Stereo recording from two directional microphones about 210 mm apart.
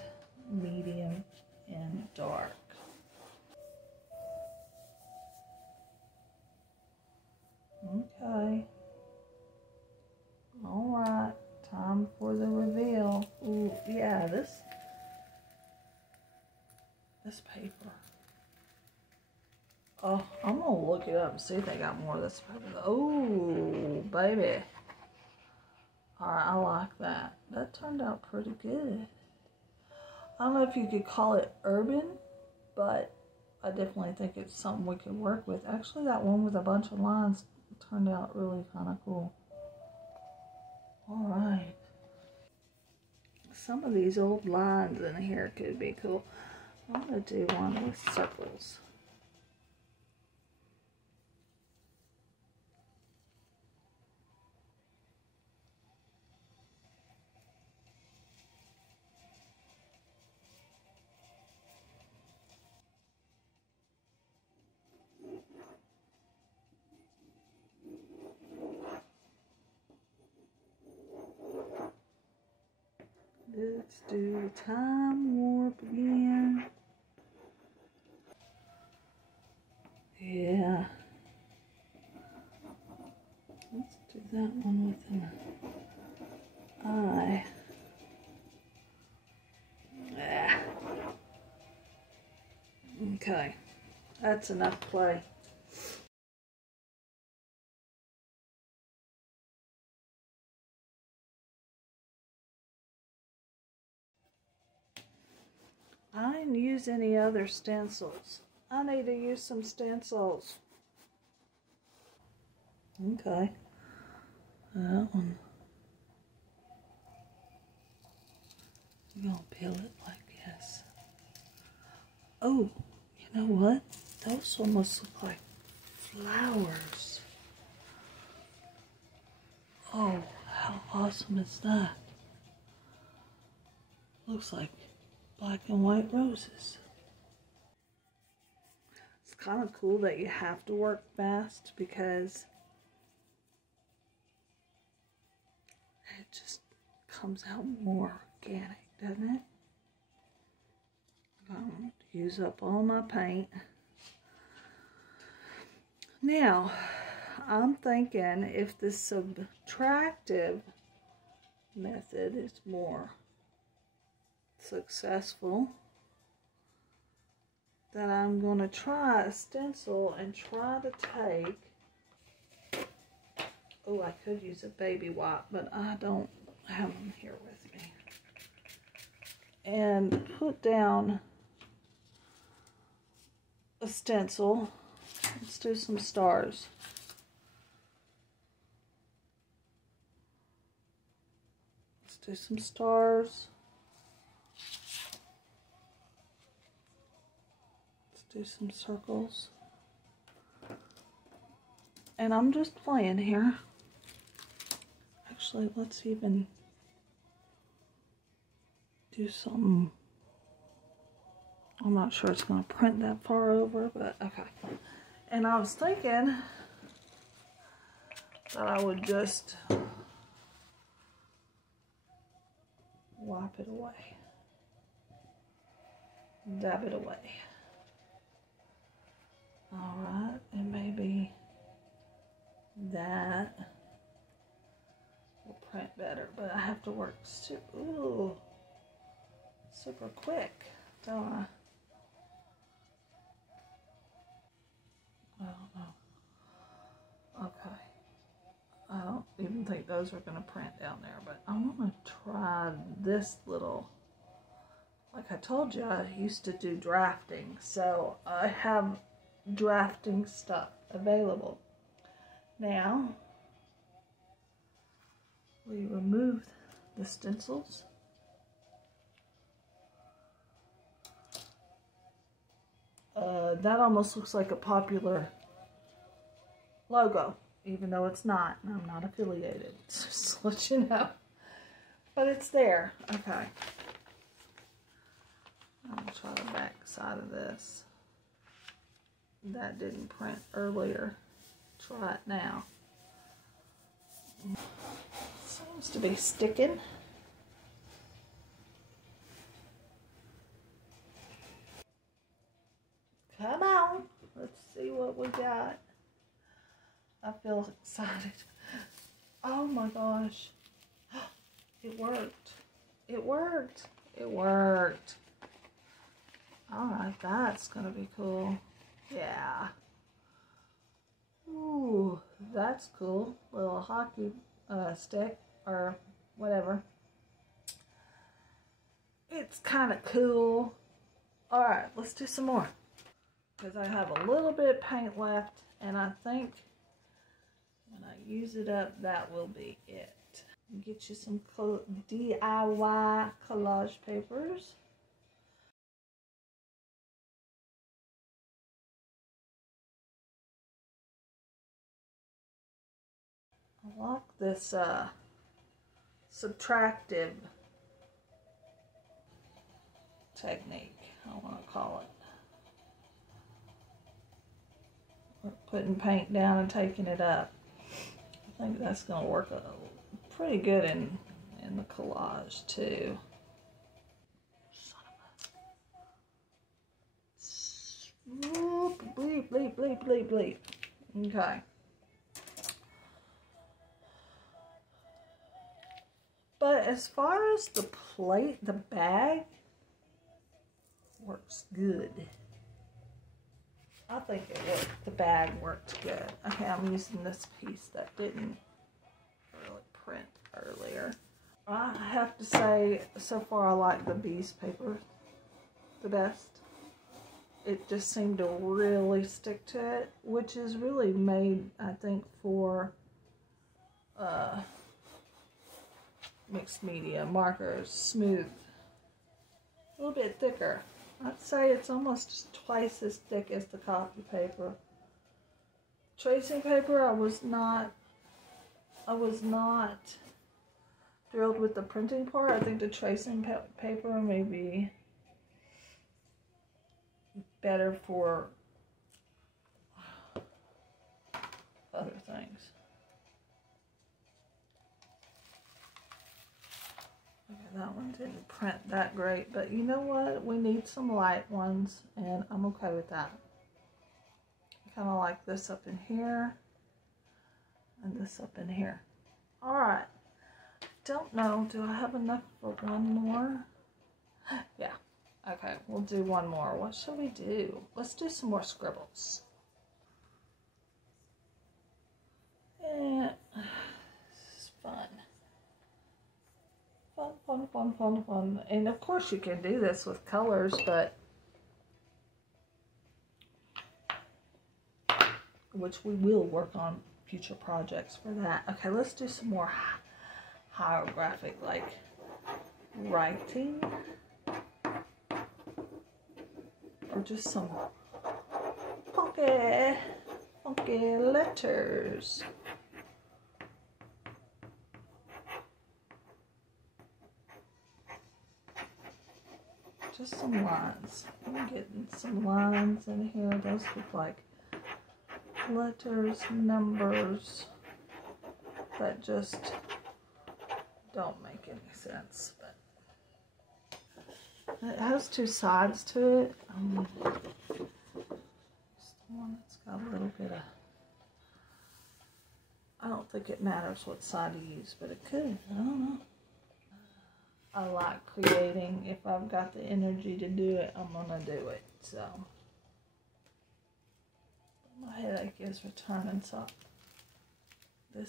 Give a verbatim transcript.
medium, and dark. Okay. All right. Time for the reveal. Ooh, yeah, this this paper. Oh, I'm gonna look it up and see if they got more of this paper. Oh, baby. Alright, I like that. That turned out pretty good. I don't know if you could call it urban, but I definitely think it's something we could work with. Actually, that one with a bunch of lines turned out really kind of cool. Alright. Some of these old lines in here could be cool. I'm going to do one with circles. Let's do time warp again. Yeah. Let's do that one with an eye. Ah. Okay. That's enough play. I didn't use any other stencils. I need to use some stencils. Okay. That one. You're going to peel it like this. Oh, you know what? Those almost look like flowers. Oh, how awesome is that? Looks like black and white roses. It's kind of cool that you have to work fast because it just comes out more organic, doesn't it? I don't use up all my paint. Now, I'm thinking if the subtractive method is more successful, that I'm going to try a stencil and try to take, oh, I could use a baby wipe, but I don't have them here with me, and put down a stencil. Let's do some stars. Let's do some stars. Do some circles, and I'm just playing here. Actually, let's even do something. I'm not sure it's going to print that far over, but okay. And I was thinking that I would just wipe it away, dab it away. Alright, and maybe that will print better, but I have to work super, ooh, super quick, don't I? I don't know. Okay. I don't even think those are going to print down there, but I'm going to try this little. Like I told you, I used to do drafting, so I have drafting stuff available. Now, we remove the stencils. Uh, that almost looks like a Popular logo, even though it's not, and I'm not affiliated, just to let you know. But it's there. Okay. I'll try the back side of this. That didn't print earlier. Try it now. Seems to be sticking. Come on. Let's see what we got. I feel excited. Oh my gosh. It worked. It worked. It worked. Alright, that's going to be cool. Yeah. Ooh, that's cool. Little hockey uh, stick or whatever. It's kind of cool. Alright, let's do some more. Because I have a little bit of paint left, and I think when I use it up, that will be it. Get you some D I Y collage papers. I like this uh, subtractive technique, I want to call it. Putting paint down and taking it up. I think that's going to work a, pretty good in, in the collage too. Son of a... Bleep, bleep, bleep, bleep, bleep. Okay. But as far as the plate, the bag works good. I think it worked. The bag worked good. Okay, I'm using this piece that didn't really print earlier. I have to say, so far I like the Bees paper the best. It just seemed to really stick to it, which is really made, I think, for uh, mixed media markers, smooth, a little bit thicker. I'd say it's almost twice as thick as the copy paper. Tracing paper, I was not, I was not thrilled with the printing part. I think the tracing pa paper may be better for other things. That one didn't print that great, but you know what? We need some light ones, and I'm okay with that. I kind of like this up in here, and this up in here. Alright. Don't know. Do I have enough for one more? Yeah. Okay, we'll do one more. What shall we do? Let's do some more scribbles. Yeah. This is fun. Fun, fun, fun, fun, fun. And of course you can do this with colors, but which we will work on future projects for that. Okay, let's do some more hieroglyphic, like writing, or just some funky, funky letters. Just some lines. I'm getting some lines in here. Those look like letters, numbers that just don't make any sense. But it has two sides to it. Um, it's the one that's got a little bit of. I don't think it matters what side you use, but it could. I don't know. I like creating. If I've got the energy to do it, I'm gonna do it. So my headache is returning, so this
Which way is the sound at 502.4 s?
5° right (ahead or behind).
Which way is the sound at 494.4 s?
5° right (ahead or behind).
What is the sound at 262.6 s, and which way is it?
A woman's voice, 35° right (ahead or behind).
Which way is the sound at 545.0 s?
25° right (ahead or behind).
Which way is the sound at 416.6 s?
25° right (ahead or behind).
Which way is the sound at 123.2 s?
45° right (ahead or behind).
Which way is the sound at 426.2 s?
25° right (ahead or behind).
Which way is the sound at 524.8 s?
15° right (ahead or behind).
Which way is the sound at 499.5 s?
25° right (ahead or behind).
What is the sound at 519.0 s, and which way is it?
Speech, 20° right (ahead or behind).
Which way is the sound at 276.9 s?
15° right (ahead or behind).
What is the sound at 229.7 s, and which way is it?
Speech, 25° right (ahead or behind).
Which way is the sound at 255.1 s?
20° right (ahead or behind).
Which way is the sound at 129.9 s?
25° right (ahead or behind).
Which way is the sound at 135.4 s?
30° right (ahead or behind).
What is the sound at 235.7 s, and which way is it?
Speech, 30° right (ahead or behind).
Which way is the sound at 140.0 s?
45° right (ahead or behind).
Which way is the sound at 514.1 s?
25° right (ahead or behind).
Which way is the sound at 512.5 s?
15° right (ahead or behind).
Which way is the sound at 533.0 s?
20° right (ahead or behind).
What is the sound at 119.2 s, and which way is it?
Whispering, 40° right (ahead or behind).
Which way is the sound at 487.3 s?
40° right (ahead or behind).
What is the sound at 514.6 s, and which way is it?
Pant, 10° right (ahead or behind).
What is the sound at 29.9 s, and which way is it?
Speech, 25° right (ahead or behind).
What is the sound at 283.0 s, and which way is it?
Speech, 15° right (ahead or behind).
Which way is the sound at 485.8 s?
25° right (ahead or behind).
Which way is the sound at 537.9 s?
35° right (ahead or behind).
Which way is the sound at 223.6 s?
35° right (ahead or behind).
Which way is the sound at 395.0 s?
30° right (ahead or behind).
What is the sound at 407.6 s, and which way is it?
Speech, 20° right (ahead or behind).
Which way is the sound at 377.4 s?
Centre (ahead or behind).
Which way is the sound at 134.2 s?
30° right (ahead or behind).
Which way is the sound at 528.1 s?
10° right (ahead or behind).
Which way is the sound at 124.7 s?
35° right (ahead or behind).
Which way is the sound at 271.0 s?
25° left (ahead or behind).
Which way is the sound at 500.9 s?
30° right (ahead or behind).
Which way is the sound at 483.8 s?
25° right (ahead or behind).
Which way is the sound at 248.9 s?
20° right (ahead or behind).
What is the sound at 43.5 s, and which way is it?
Speech, 45° right (ahead or behind).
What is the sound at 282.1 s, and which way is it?
A woman's voice, 35° right (ahead or behind).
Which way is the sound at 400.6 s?
20° right (ahead or behind).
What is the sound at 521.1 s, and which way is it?
Speech, 15° right (ahead or behind).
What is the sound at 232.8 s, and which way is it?
Speech, 25° right (ahead or behind).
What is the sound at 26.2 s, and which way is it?
Speech, 20° right (ahead or behind).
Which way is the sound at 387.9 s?
15° right (ahead or behind).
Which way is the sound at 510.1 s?
35° right (ahead or behind).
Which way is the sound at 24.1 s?
20° right (ahead or behind).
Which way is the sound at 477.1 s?
30° right (ahead or behind).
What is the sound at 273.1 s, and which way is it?
Speech, 35° right (ahead or behind).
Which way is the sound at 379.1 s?
20° right (ahead or behind).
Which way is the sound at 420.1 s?
30° right (ahead or behind).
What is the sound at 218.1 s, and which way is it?
Speech, 5° left (ahead or behind).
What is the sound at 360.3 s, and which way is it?
Speech, 30° right (ahead or behind).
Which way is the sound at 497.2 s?
25° right (ahead or behind).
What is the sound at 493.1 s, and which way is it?
Speech, 30° right (ahead or behind).